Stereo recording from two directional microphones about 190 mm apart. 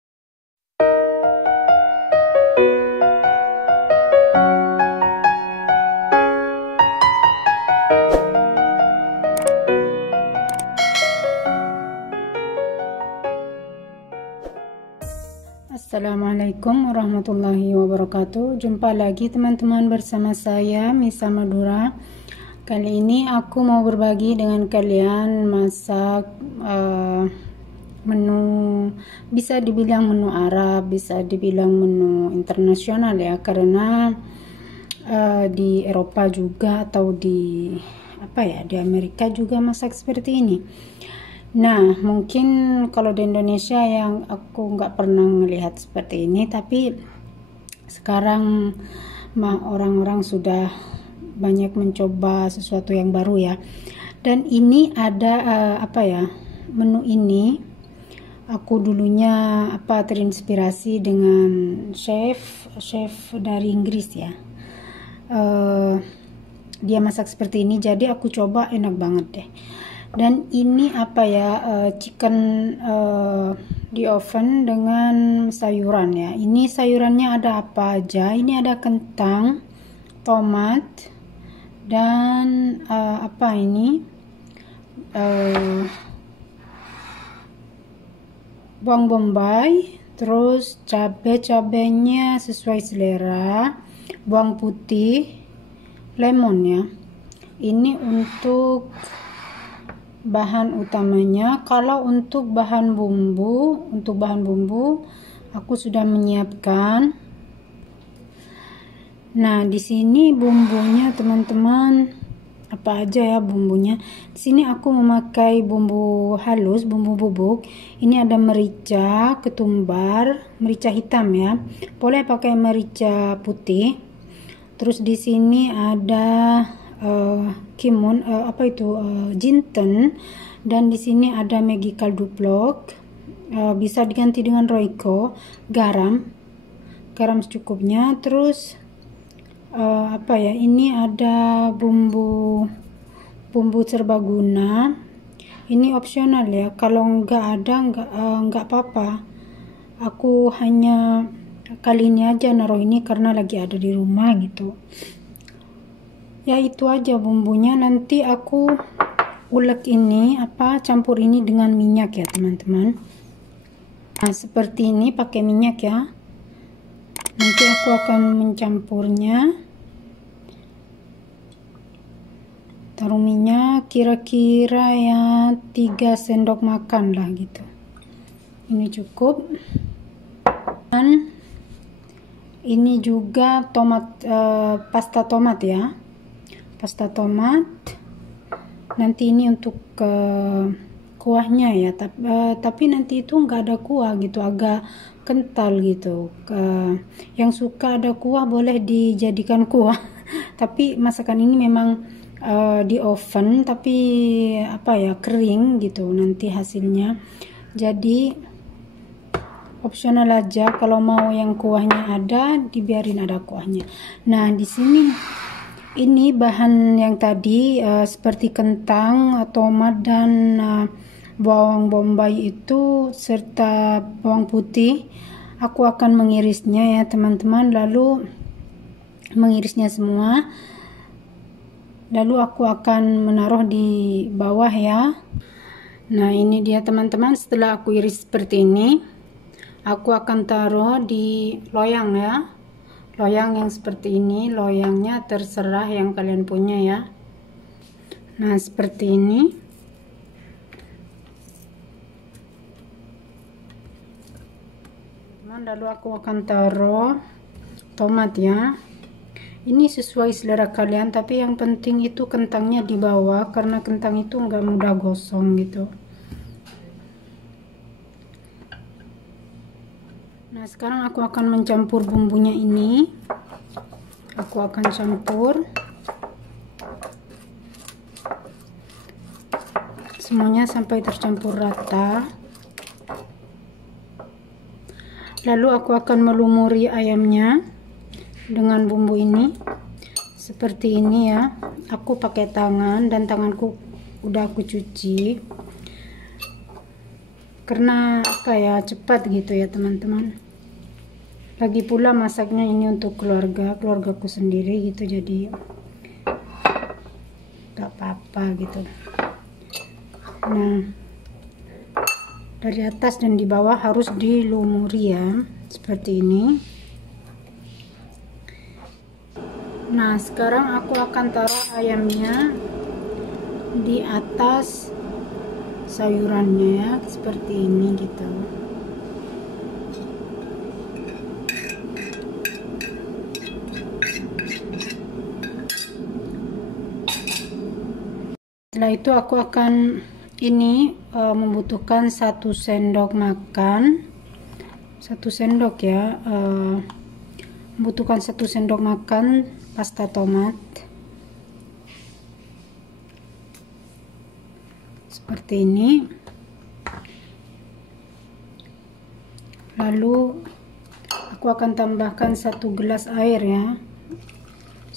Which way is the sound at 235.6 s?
50° left (ahead or behind).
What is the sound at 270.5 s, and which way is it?
A woman's voice, 60° left (ahead or behind).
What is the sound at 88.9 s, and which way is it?
A woman's voice, 35° left (ahead or behind).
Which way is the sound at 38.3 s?
40° left (ahead or behind).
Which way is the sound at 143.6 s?
40° left (ahead or behind).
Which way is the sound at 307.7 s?
55° left (ahead or behind).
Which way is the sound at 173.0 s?
35° left (ahead or behind).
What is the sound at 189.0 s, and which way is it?
Speech, 40° left (ahead or behind).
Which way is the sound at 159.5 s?
50° left (ahead or behind).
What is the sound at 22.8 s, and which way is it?
A woman's voice, 30° left (ahead or behind).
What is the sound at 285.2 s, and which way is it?
Speech, 55° left (ahead or behind).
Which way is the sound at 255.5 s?
50° left (ahead or behind).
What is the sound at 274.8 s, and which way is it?
Speech, 55° left (ahead or behind).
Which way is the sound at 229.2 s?
40° left (ahead or behind).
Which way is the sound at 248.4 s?
55° left (ahead or behind).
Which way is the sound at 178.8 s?
40° left (ahead or behind).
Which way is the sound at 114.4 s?
40° left (ahead or behind).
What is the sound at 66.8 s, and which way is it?
A woman's voice, 40° left (ahead or behind).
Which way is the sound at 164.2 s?
35° left (ahead or behind).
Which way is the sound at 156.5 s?
40° left (ahead or behind).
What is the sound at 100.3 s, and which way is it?
Speech, 35° left (ahead or behind).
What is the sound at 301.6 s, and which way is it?
Speech, 55° left (ahead or behind).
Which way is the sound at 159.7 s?
45° left (ahead or behind).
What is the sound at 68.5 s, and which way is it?
A woman's voice, 40° left (ahead or behind).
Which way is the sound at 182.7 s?
40° left (ahead or behind).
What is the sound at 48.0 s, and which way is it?
A woman's voice, 35° left (ahead or behind).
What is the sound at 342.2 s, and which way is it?
Speech, 45° left (ahead or behind).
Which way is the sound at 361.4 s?
55° left (ahead or behind).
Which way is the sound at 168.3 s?
35° left (ahead or behind).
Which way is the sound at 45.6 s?
40° left (ahead or behind).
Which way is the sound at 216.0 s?
45° left (ahead or behind).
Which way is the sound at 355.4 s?
50° left (ahead or behind).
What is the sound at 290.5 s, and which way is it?
Speech, 55° left (ahead or behind).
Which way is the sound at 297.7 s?
55° left (ahead or behind).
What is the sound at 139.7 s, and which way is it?
Speech, 45° left (ahead or behind).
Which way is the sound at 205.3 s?
40° left (ahead or behind).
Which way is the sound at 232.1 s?
30° left (ahead or behind).